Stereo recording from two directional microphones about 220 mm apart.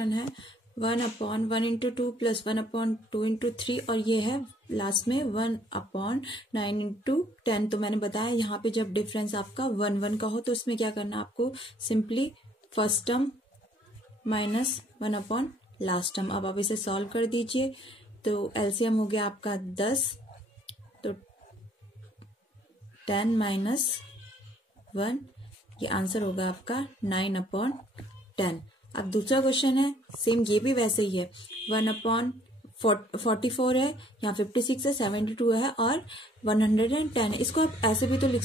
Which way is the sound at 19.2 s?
25° left (ahead or behind).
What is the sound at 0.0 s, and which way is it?
Speech, 20° left (ahead or behind).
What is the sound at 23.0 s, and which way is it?
Speech, 25° left (ahead or behind).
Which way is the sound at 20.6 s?
25° left (ahead or behind).